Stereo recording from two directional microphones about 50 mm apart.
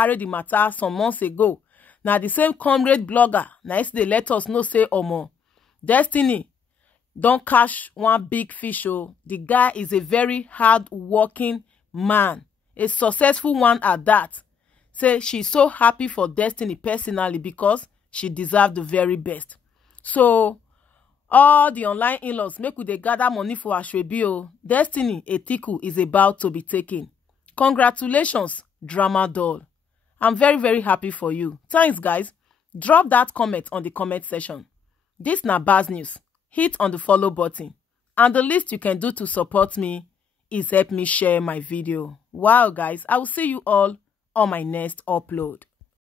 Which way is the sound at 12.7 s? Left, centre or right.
Left.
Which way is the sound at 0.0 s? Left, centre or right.
Left.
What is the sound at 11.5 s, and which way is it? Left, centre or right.
A woman's voice, centre.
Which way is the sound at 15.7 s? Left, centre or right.
Left.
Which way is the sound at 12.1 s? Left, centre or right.
Left.